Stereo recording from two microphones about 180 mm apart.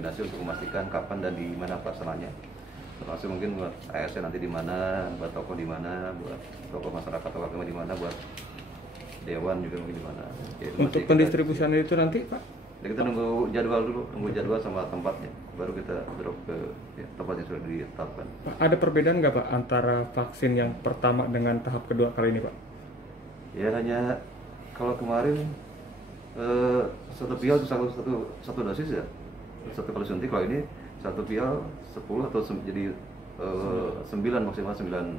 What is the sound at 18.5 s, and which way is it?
Speech, 70° left (ahead or behind).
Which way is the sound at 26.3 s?
Centre (ahead or behind).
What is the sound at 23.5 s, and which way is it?
Speech, centre (ahead or behind).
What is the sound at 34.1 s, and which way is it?
Speech, centre (ahead or behind).